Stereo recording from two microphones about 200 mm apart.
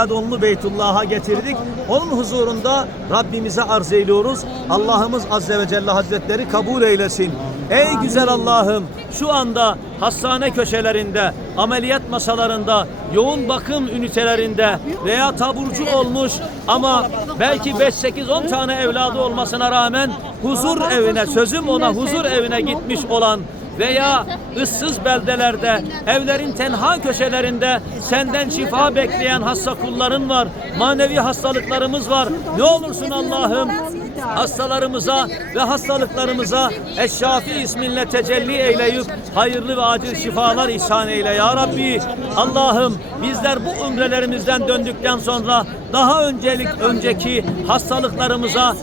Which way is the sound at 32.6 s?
10° right (ahead or behind).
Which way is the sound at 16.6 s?
10° right (ahead or behind).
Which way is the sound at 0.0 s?
15° right (ahead or behind).